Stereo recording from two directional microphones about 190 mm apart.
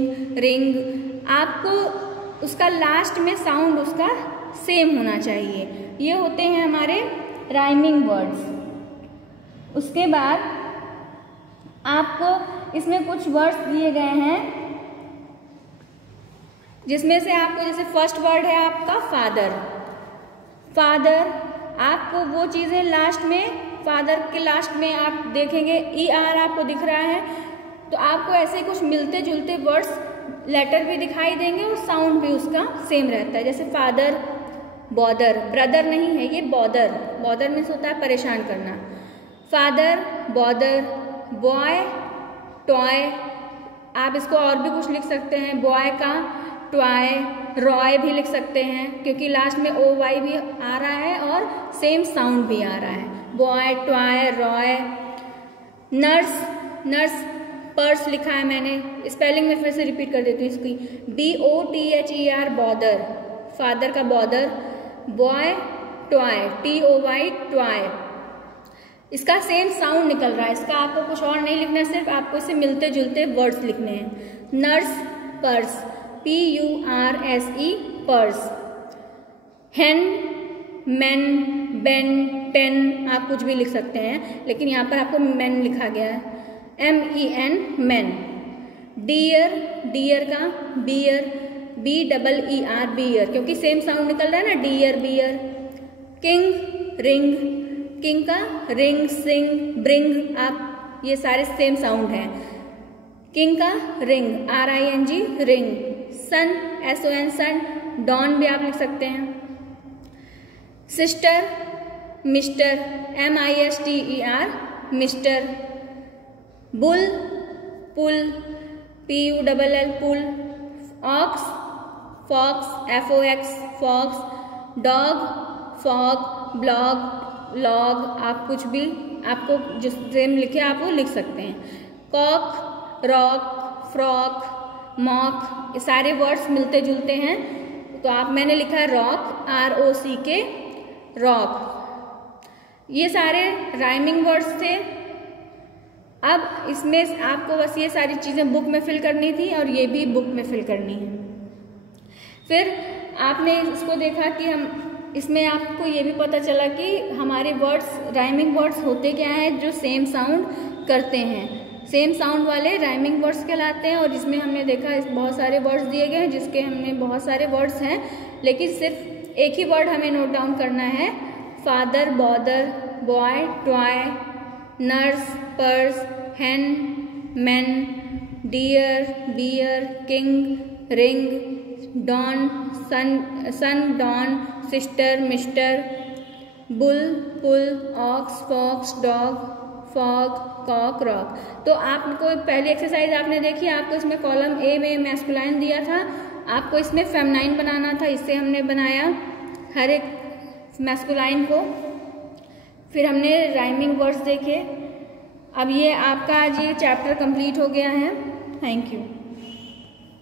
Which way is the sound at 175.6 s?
50° right (ahead or behind).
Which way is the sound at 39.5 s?
50° right (ahead or behind).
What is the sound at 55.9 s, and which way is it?
A woman's voice, 50° right (ahead or behind).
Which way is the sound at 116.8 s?
50° right (ahead or behind).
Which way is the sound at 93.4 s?
50° right (ahead or behind).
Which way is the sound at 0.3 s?
55° right (ahead or behind).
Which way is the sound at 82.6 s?
50° right (ahead or behind).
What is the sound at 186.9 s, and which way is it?
Music, 50° right (ahead or behind).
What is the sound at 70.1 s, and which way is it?
A woman's voice, 40° right (ahead or behind).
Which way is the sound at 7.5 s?
25° right (ahead or behind).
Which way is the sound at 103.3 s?
50° right (ahead or behind).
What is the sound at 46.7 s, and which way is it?
A woman's voice, 50° right (ahead or behind).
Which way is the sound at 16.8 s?
50° right (ahead or behind).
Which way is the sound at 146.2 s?
50° right (ahead or behind).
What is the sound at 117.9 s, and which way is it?
Mantra, 50° right (ahead or behind).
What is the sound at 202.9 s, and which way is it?
A woman's voice, 45° right (ahead or behind).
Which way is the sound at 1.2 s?
50° right (ahead or behind).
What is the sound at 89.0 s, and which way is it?
A woman's voice, 45° right (ahead or behind).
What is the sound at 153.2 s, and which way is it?
A woman's voice, 55° right (ahead or behind).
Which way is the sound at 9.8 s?
20° right (ahead or behind).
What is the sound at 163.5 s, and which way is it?
A woman's voice, 50° right (ahead or behind).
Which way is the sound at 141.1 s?
50° right (ahead or behind).